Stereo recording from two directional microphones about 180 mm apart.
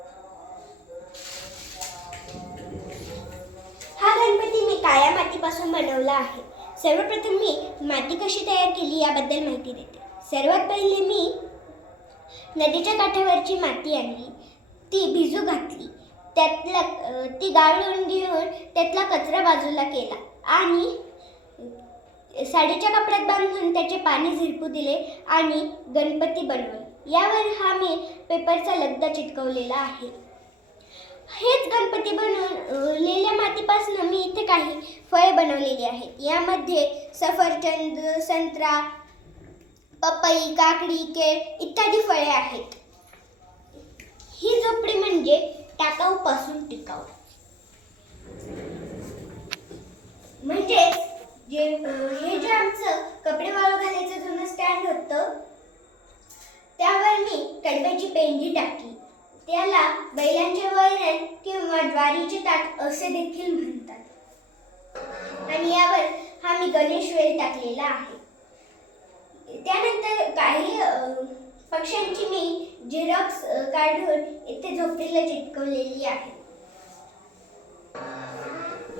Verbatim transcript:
हा गणपती मी काळ्या मातीपासून बनवला आहे. सर्वप्रथम मी माती कशी तयार केली याबद्दल माहिती देते. सर्वात पहिले मी नदीच्या काठावरची माती आणली, ती भिजू घातली, त्यातला ती गाळून घेऊन त्यातला कचरा बाजूला केला आणि साडीच्या कपड्यात बांधून त्याचे पाणी झिरपू दिले आणि गणपती बनवले. यावर हा मी पेपरचा लगदा चिटकवलेला आहे. हेच गणपती बनवलेल्या मातीपासून मी इथे काही फळे बनवलेली आहेत. यामध्ये सफरचंद, संत्रा, पपई, काकडी, केळ इत्यादी फळे आहेत. ही झोपडी म्हणजे टाकाऊ पासून टिकाऊ, म्हणजे जे हे जे आमचं कपडे वाळू घालायचं जुनं स्टँड होतं त्यावर मी कडब्याची पेंडी टाकली. त्याला बैलांचे वैरण किंवा ज्वारीचे ताट असे देखील म्हणतात. आणि यावर हा मी गणेश वेल टाकलेला आहे. त्यानंतर काही पक्ष्यांची मी झेरॉक्स काढून इथे झोपडीला चिटकवलेली आहे.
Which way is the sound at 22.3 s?
25° left (ahead or behind).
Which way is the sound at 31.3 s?
30° left (ahead or behind).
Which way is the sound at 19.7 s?
25° left (ahead or behind).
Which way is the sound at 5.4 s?
25° left (ahead or behind).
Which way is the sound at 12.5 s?
25° left (ahead or behind).